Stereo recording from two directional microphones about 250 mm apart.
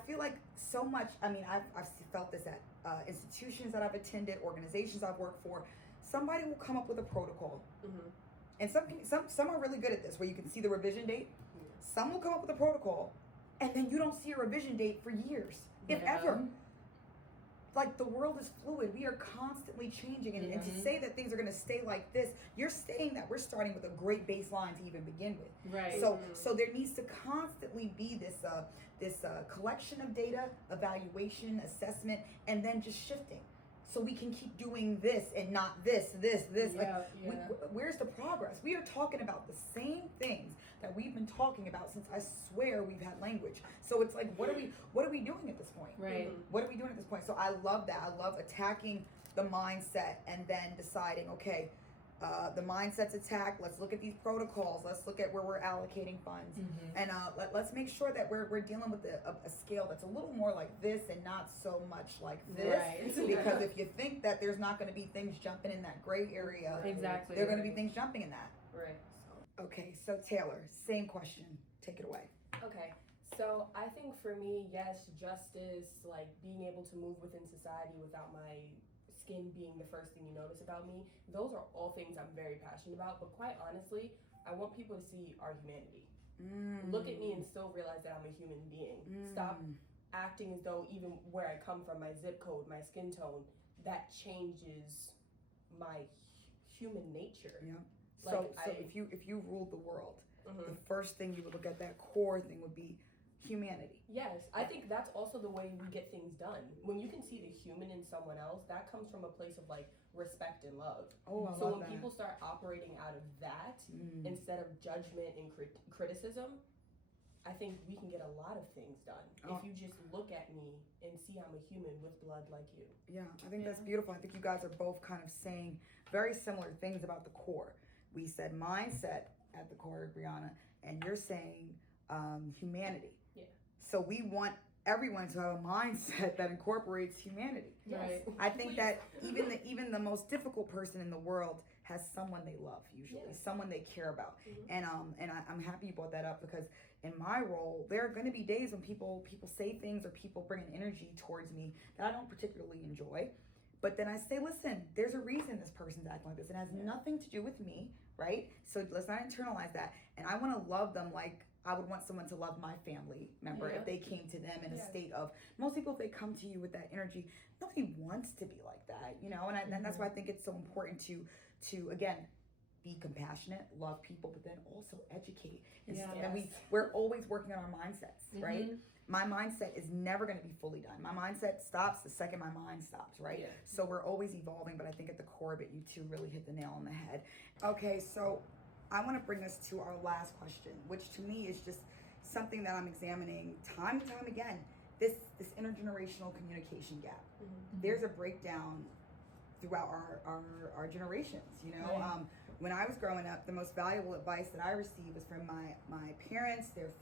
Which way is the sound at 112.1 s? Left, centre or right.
Centre.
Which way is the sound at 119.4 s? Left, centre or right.
Centre.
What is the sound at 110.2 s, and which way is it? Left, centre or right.
Speech, centre.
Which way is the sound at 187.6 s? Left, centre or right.
Centre.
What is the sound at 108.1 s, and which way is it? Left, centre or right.
Speech, centre.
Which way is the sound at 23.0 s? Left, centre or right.
Centre.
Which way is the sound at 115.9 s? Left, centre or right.
Centre.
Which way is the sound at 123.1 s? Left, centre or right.
Centre.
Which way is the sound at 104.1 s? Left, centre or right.
Centre.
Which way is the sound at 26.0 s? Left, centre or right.
Centre.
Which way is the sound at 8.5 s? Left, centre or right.
Centre.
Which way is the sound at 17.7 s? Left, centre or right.
Centre.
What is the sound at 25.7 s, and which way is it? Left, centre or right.
A woman's voice, centre.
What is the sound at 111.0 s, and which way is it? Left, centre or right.
Speech, centre.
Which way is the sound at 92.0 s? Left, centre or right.
Centre.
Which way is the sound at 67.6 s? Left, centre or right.
Centre.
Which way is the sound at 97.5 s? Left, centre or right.
Centre.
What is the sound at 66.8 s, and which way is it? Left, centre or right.
Speech, centre.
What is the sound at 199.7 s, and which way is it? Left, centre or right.
A woman's voice, centre.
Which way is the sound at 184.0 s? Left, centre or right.
Centre.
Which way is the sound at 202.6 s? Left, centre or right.
Centre.